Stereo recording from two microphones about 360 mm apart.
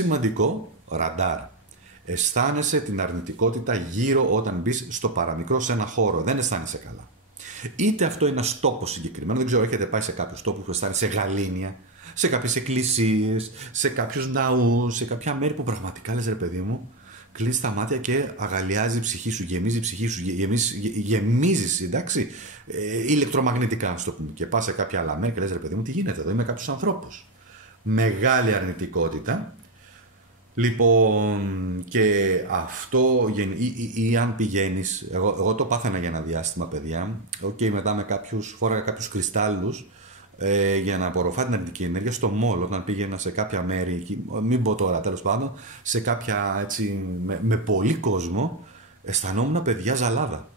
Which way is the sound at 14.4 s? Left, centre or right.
Right.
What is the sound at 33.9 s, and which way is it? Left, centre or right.
Speech, right.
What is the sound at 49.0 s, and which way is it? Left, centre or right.
Speech, centre.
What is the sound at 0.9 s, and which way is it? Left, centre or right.
Speech, centre.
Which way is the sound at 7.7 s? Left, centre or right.
Centre.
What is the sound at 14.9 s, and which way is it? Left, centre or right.
Speech, centre.